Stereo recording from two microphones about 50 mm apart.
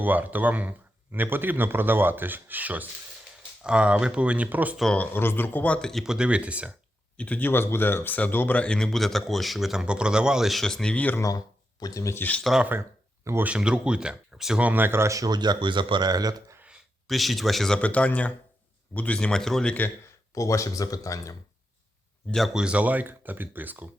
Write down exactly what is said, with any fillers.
товар, то вам не потрібно продавати щось, а ви повинні просто роздрукувати і подивитися. І тоді у вас буде все добре, і не буде такого, що ви там попродавали щось невірно, потім якісь штрафи. В общем, друкуйте. Всього вам найкращого, дякую за перегляд. Пишіть ваші запитання, буду знімати ролики по вашим запитанням. Дякую за лайк та підписку.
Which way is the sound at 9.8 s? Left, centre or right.
Centre.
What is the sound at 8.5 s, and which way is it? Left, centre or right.
Speech, centre.